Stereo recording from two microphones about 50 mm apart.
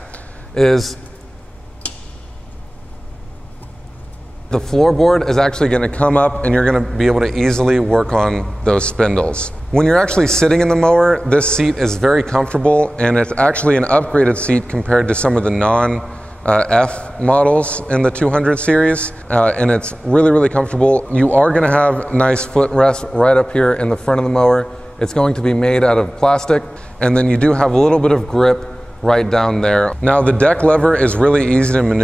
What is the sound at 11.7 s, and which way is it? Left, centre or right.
A man's voice, centre.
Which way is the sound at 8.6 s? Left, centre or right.
Left.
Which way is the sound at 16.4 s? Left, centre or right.
Left.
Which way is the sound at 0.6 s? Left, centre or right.
Centre.